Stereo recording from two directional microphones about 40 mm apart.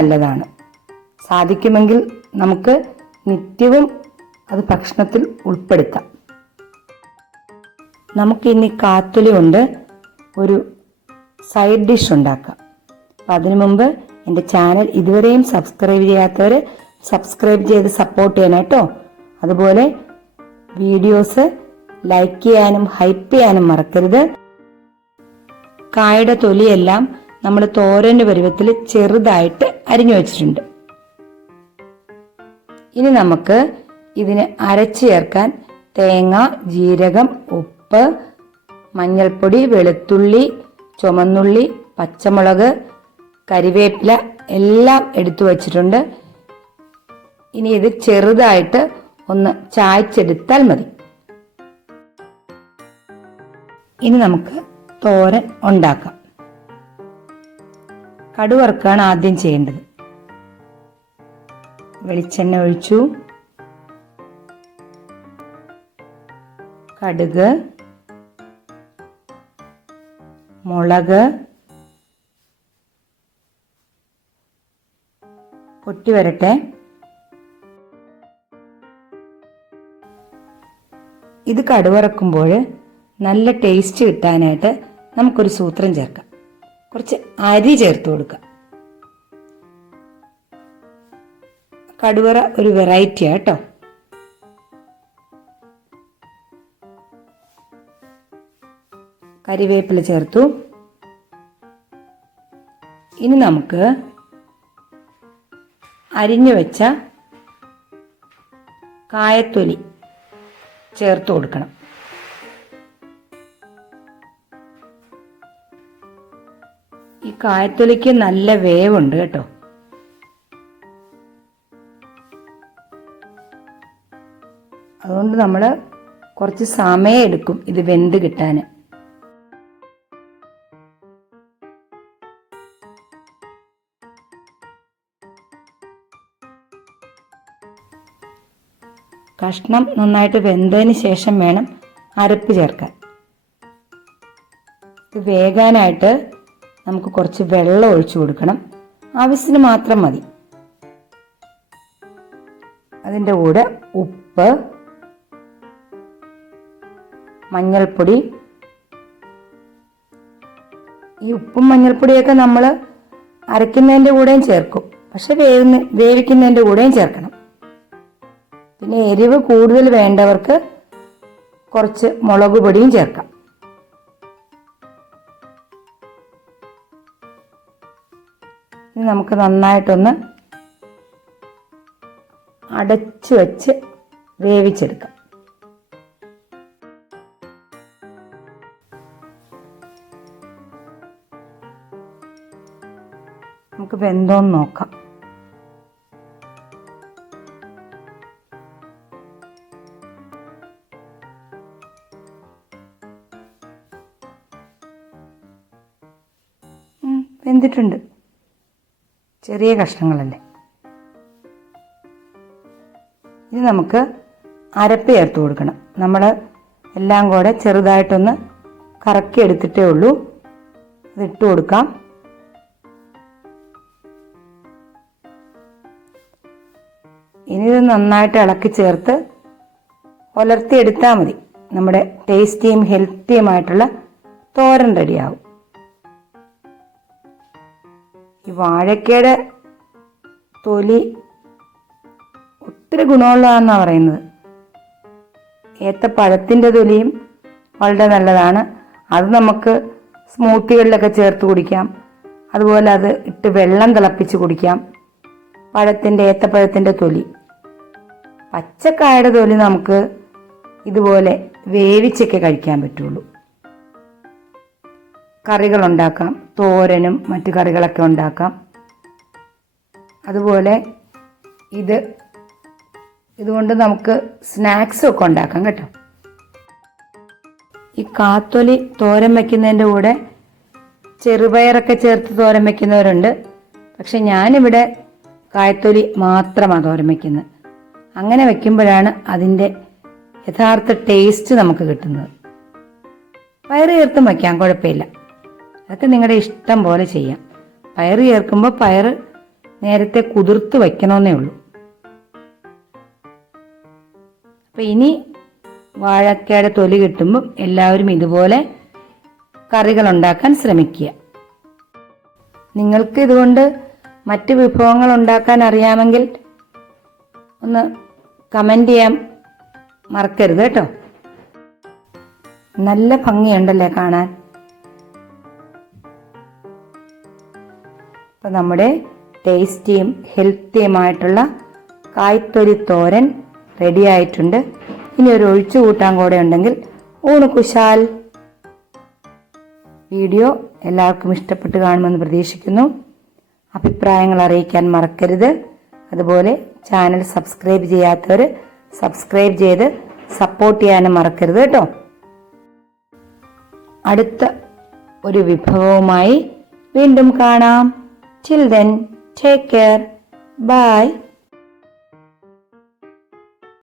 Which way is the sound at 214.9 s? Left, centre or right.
Right.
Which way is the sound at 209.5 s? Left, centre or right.
Right.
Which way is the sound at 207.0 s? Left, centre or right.
Centre.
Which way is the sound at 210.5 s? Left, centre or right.
Centre.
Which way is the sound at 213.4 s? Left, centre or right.
Right.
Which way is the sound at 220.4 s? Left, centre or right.
Centre.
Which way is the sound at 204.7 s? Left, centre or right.
Centre.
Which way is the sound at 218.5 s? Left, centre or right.
Centre.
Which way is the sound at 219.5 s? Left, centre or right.
Right.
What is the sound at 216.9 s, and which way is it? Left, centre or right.
Speech, right.